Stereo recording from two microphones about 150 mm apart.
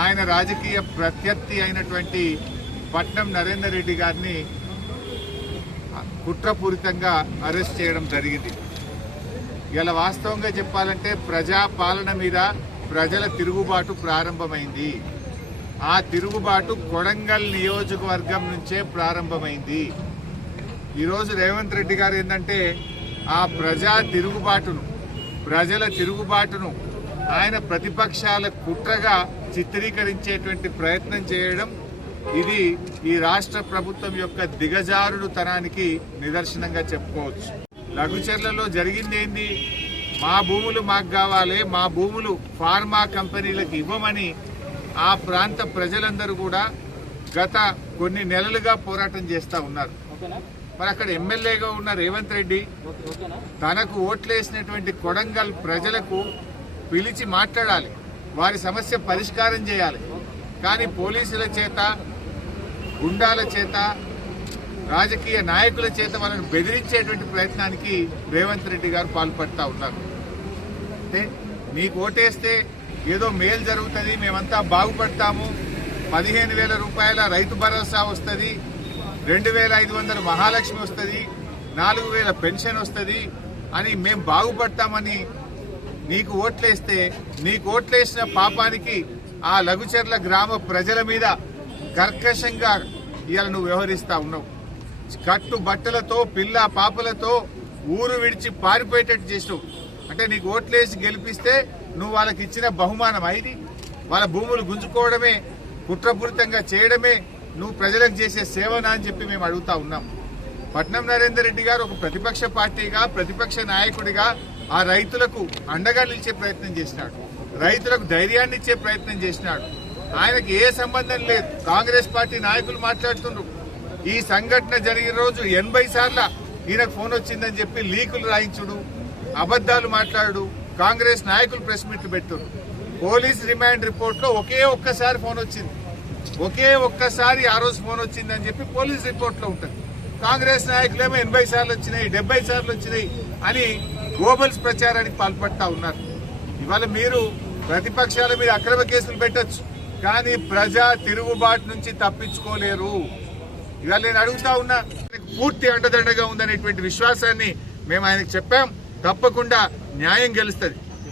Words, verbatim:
ఆయన రాజకీయ ప్రత్యర్థి అయినటువంటి పట్నం నరేందర్ రెడ్డి గారిని కుట్రపూరితంగా అరెస్ట్ చేయడం జరిగింది. ఇలా వాస్తవంగా చెప్పాలంటే ప్రజాపాలన మీద ప్రజల తిరుగుబాటు ప్రారంభమైంది. ఆ తిరుగుబాటు కొడంగల్ నియోజకవర్గం నుంచే ప్రారంభమైంది. ఈరోజు రేవంత్ రెడ్డి గారు ఏంటంటే ఆ ప్రజా తిరుగుబాటును ప్రజల తిరుగుబాటును ఆయన ప్రతిపక్షాల కుట్రగా చిత్రీకరించేటువంటి ప్రయత్నం చేయడం ఇది ఈ రాష్ట్ర ప్రభుత్వం యొక్క దిగజారుడు తనానికి నిదర్శనంగా చెప్పుకోవచ్చు. లఘుచర్లలో జరిగింది ఏంది? మా భూములు మాకు కావాలి, మా భూములు ఫార్మా కంపెనీలకు ఇవ్వమని ఆ ప్రాంత ప్రజలందరూ కూడా గత కొన్ని నెలలుగా పోరాటం చేస్తూ ఉన్నారు. మరి అక్కడ ఎమ్మెల్యేగా ఉన్న రేవంత్ రెడ్డి తనకు ఓట్లేసినటువంటి కొడంగల్ ప్రజలకు పిలిచి మాట్లాడాలి, వారి సమస్య పరిష్కారం చేయాలి. కానీ పోలీసుల చేత, గుండాల చేత, రాజకీయ నాయకుల చేత వాళ్ళని బెదిరించేటువంటి ప్రయత్నానికి రేవంత్ రెడ్డి గారు పాల్పడతా ఉన్నారు. అంటే నీకు ఓటేస్తే ఏదో మేలు జరుగుతుంది, మేమంతా బాగుపడతాము, పదిహేను వేల రూపాయల రైతు భరోసా వస్తుంది, రెండు వేల ఐదు వందల మహాలక్ష్మి వస్తుంది, నాలుగు వేల పెన్షన్ వస్తుంది అని మేము బాగుపడతామని నీకు ఓట్లేస్తే నీకు ఓట్లేసిన పాపానికి ఆ లఘుచర్ల గ్రామ ప్రజల మీద కర్కశంగా ఇవాళ నువ్వు వ్యవహరిస్తా ఉన్నావు. కట్టు బట్టలతో పిల్ల పాపలతో ఊరు విడిచి పారిపోయేటట్టు చేసినావు. అంటే నీకు ఓట్లేసి గెలిపిస్తే నువ్వు వాళ్ళకి ఇచ్చిన బహుమానం అయింది, వాళ్ళ భూములు గుంజుకోవడమే, కుట్రపూరితంగా చేయడమే నువ్వు ప్రజలకు చేసే సేవనా అని చెప్పి మేము అడుగుతా ఉన్నాం. పట్నం నరేందర్ రెడ్డి గారు ఒక ప్రతిపక్ష పార్టీగా, ప్రతిపక్ష నాయకుడిగా ఆ రైతులకు అండగా నిలిచే ప్రయత్నం చేసినాడు, రైతులకు ధైర్యాన్ని ఇచ్చే ప్రయత్నం చేసినాడు. ఆయనకు ఏ సంబంధం లేదు. కాంగ్రెస్ పార్టీ నాయకులు మాట్లాడుతున్నారు, ఈ సంఘటన జరిగిన రోజు ఎనభై సార్ల ఈయనకు ఫోన్ వచ్చిందని చెప్పి లీకులు రాయించుడు, అబద్దాలు మాట్లాడు, కాంగ్రెస్ నాయకులు ప్రెస్ మీట్లు పెట్టున్నారు. పోలీస్ రిమాండ్ రిపోర్ట్ లో ఒకే ఒక్కసారి ఫోన్ వచ్చింది, ఒకే ఒక్కసారి ఆ రోజు ఫోన్ వచ్చిందని చెప్పి పోలీస్ రిపోర్ట్ లో ఉంటుంది. కాంగ్రెస్ నాయకులేమో ఎనభై సార్లు వచ్చినాయి, డెబ్బై సార్లు వచ్చినాయి అని గోబల్స్ ప్రచారానికి పాల్పడతా ఉన్నారు. ఇవాళ మీరు ప్రతిపక్షాల మీద అక్రమ కేసులు పెట్టచ్చు, కానీ ప్రజా తిరుగుబాటు నుంచి తప్పించుకోలేరు. ఇవాళ నేను అడుగుతా ఉన్నా, పూర్తి అండదండగా ఉందనేటువంటి విశ్వాసాన్ని మేము ఆయనకు చెప్పాం. తప్పకుండా న్యాయం గెలుస్తుంది.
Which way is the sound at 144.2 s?
10° left (ahead or behind).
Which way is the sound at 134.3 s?
5° left (ahead or behind).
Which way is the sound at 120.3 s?
10° left (ahead or behind).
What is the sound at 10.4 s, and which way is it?
Speech, 25° left (ahead or behind).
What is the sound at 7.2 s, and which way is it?
Speech, centre (ahead or behind).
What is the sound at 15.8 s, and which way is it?
Speech, 5° left (ahead or behind).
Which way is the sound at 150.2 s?
30° left (ahead or behind).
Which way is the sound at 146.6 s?
25° left (ahead or behind).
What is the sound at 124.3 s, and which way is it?
Speech, 5° left (ahead or behind).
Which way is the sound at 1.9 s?
5° left (ahead or behind).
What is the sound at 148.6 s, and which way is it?
Speech, 10° left (ahead or behind).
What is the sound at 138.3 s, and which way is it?
Speech, 10° left (ahead or behind).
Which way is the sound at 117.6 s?
25° left (ahead or behind).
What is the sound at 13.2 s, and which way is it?
Speech, 5° left (ahead or behind).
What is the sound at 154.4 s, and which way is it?
A man's voice, 30° left (ahead or behind).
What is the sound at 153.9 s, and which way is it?
Speech, 10° left (ahead or behind).